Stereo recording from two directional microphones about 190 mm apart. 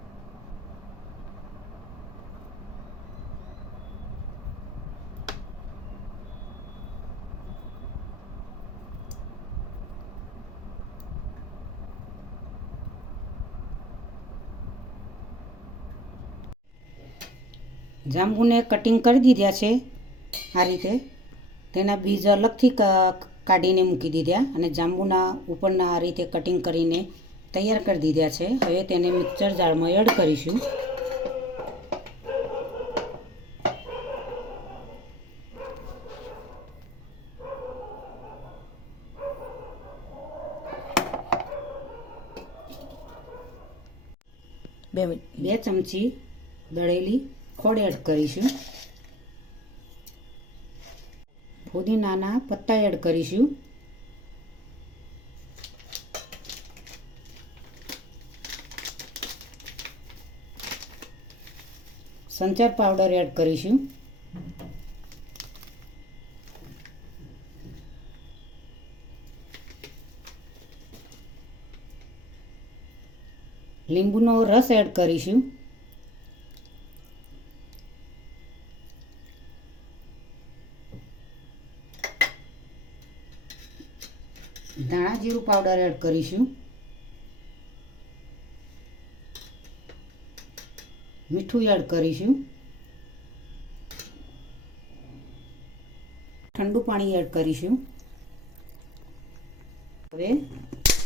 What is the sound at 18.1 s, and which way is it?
Speech, 50° right (ahead or behind).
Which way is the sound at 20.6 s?
65° right (ahead or behind).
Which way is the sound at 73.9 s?
35° right (ahead or behind).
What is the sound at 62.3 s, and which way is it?
Speech, 35° right (ahead or behind).